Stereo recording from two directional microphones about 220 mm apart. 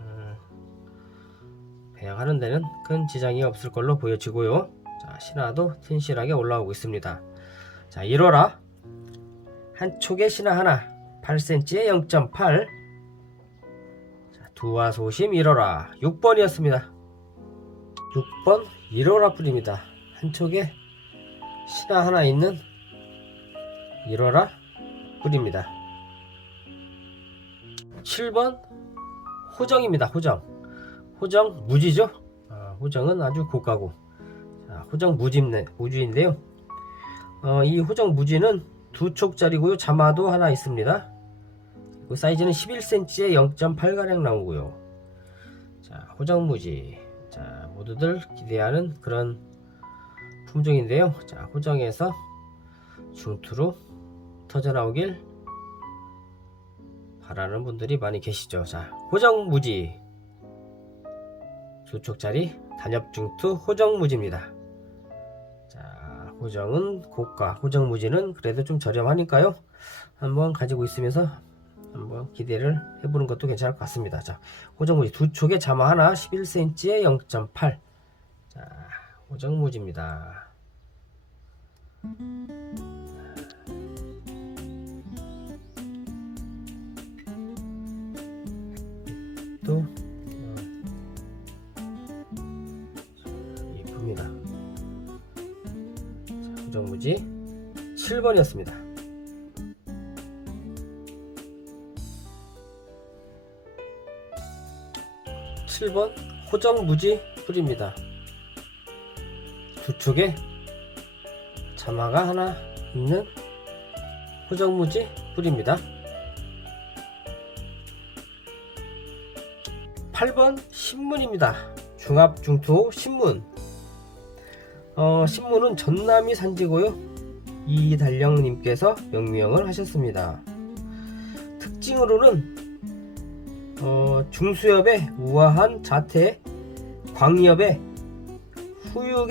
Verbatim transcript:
배양하는 데는 큰 지장이 없을 걸로 보여지고요. 자, 신화도 튼실하게 올라오고 있습니다. 자, 일 호라 한촉의 신화 하나 팔 센티미터에 영 점 팔. 자, 두화 소심 일 호라 육 번이었습니다. 육 번 일 호라 뿌립니다. 한촉에 신화 하나 있는 일 호라 뿌립니다. 칠 번 호정입니다. 호정 호정 무지죠. 아, 호정은 아주 고가고. 자, 호정 무지네, 무지인데요. 어, 이 호정 무지는 두 촉짜리고요. 자마도 하나 있습니다. 그 사이즈는 십일 센티미터에 영 점 팔 가량 나오고요. 자, 호정 무지. 자, 모두들 기대하는 그런 품종인데요. 자, 호정에서 중투로 터져 나오길 바라는 분들이 많이 계시죠. 자, 호정 무지 두 촉짜리 단엽 중투 호정 무지입니다. 자, 호정은 고가, 호정 무지는 그래도 좀 저렴하니까요. 한번 가지고 있으면서 한번 기대를 해보는 것도 괜찮을 것 같습니다. 자, 호정 무지 두 촉에 자마 하나 십일 센티미터에 영 점 팔. 자, 호정 무지입니다. 또 이쁩니다. 자, 호정 무지 칠 번이었습니다. 칠 번 호정 무지 뿌립니다. 두 촉에 자마가 하나 있는 호정 무지 뿌립니다. 팔 번 신문입니다. 중합 중투 신문. 어, 신문은 전남이 산지고요. 이달령님께서 명명을 하셨습니다. 특징으로는 어, 중수엽의 우아한 자태, 광엽의 후육의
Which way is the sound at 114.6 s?
10° left (ahead or behind).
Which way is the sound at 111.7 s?
15° left (ahead or behind).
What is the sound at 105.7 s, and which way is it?
Music, 10° left (ahead or behind).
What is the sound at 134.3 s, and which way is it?
Speech, 15° left (ahead or behind).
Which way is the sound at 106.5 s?
10° left (ahead or behind).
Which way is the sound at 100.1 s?
Centre (ahead or behind).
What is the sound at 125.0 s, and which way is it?
Speech, 15° left (ahead or behind).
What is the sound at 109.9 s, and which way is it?
Speech, 15° left (ahead or behind).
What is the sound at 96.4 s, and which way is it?
Music, 15° left (ahead or behind).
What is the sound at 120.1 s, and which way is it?
Speech, 5° left (ahead or behind).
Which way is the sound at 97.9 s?
15° left (ahead or behind).